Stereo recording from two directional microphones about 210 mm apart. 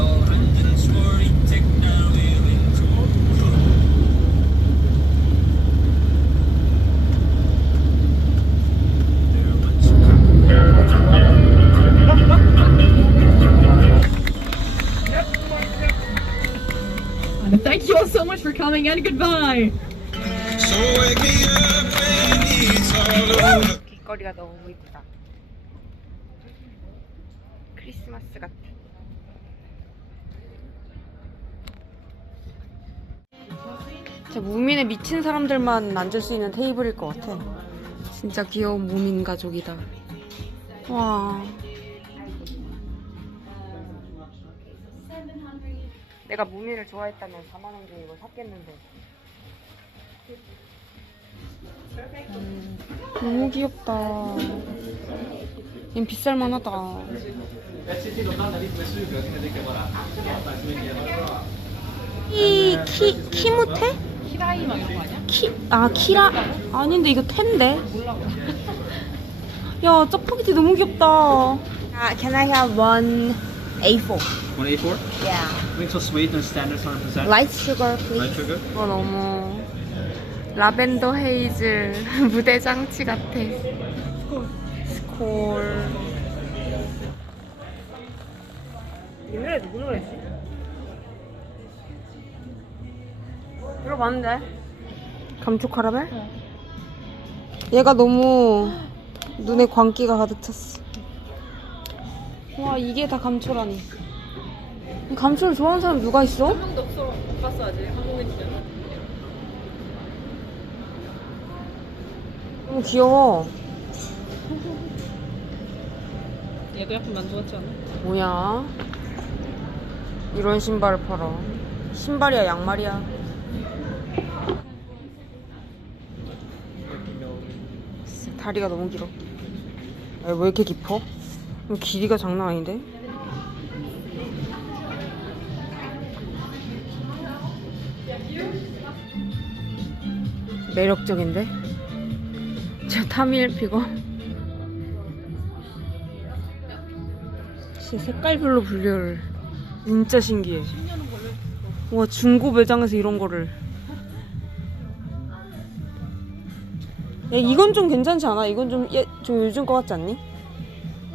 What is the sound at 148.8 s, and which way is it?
Speech, 5° right (ahead or behind).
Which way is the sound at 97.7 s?
15° right (ahead or behind).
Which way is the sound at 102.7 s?
20° right (ahead or behind).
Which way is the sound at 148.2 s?
25° right (ahead or behind).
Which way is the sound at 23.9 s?
5° left (ahead or behind).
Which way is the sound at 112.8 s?
15° right (ahead or behind).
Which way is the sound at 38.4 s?
15° right (ahead or behind).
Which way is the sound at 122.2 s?
10° right (ahead or behind).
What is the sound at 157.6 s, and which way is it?
A woman's voice, 20° right (ahead or behind).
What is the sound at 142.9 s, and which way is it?
Speech, 5° right (ahead or behind).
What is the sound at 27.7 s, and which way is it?
Speech, centre (ahead or behind).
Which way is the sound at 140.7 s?
15° right (ahead or behind).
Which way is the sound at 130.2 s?
5° right (ahead or behind).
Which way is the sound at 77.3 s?
15° right (ahead or behind).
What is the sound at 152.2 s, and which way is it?
A woman's voice, 20° right (ahead or behind).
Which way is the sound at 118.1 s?
10° right (ahead or behind).